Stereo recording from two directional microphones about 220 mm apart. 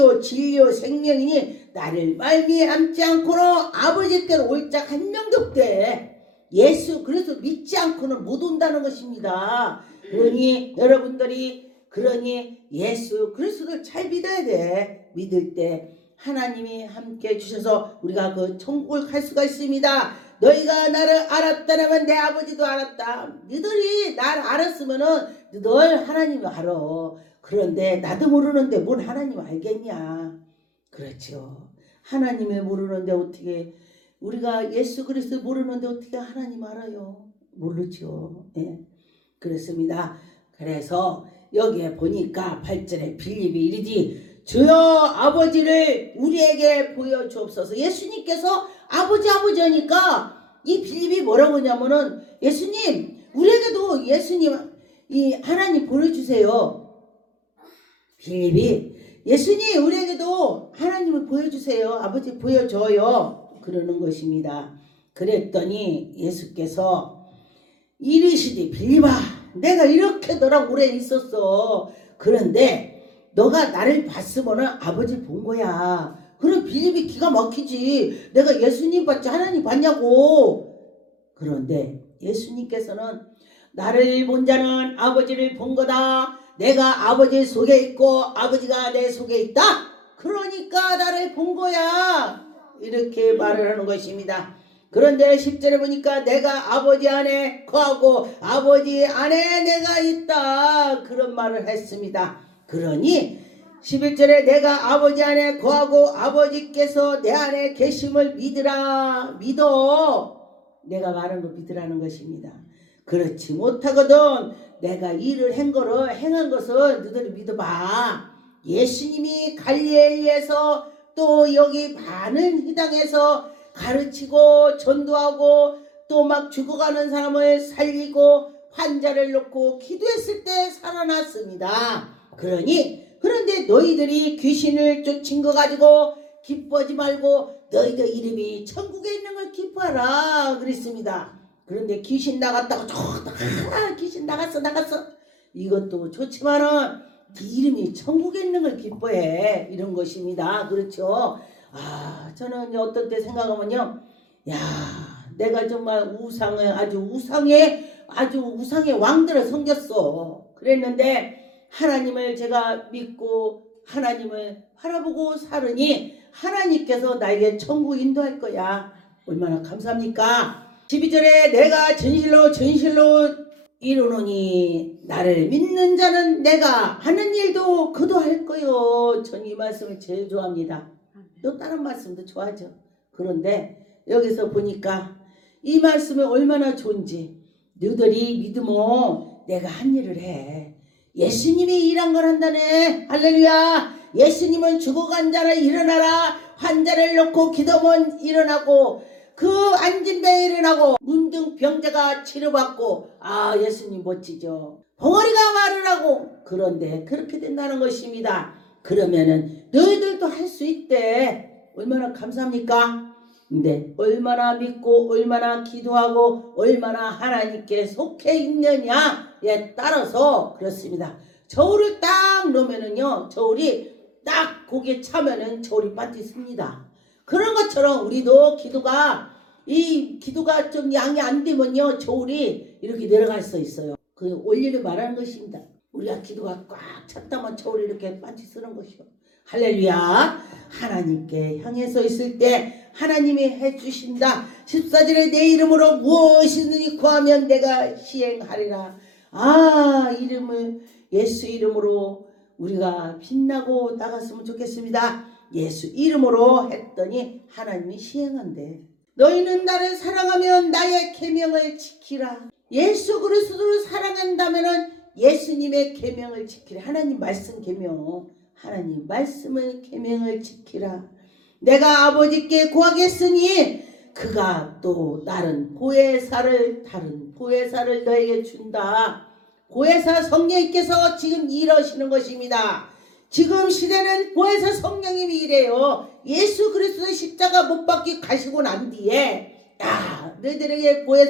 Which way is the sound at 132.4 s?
30° left (ahead or behind).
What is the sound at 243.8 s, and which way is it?
Speech, 30° left (ahead or behind).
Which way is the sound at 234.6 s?
30° left (ahead or behind).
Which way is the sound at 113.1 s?
30° left (ahead or behind).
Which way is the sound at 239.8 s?
30° left (ahead or behind).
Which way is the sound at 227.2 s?
30° left (ahead or behind).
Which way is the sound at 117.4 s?
30° left (ahead or behind).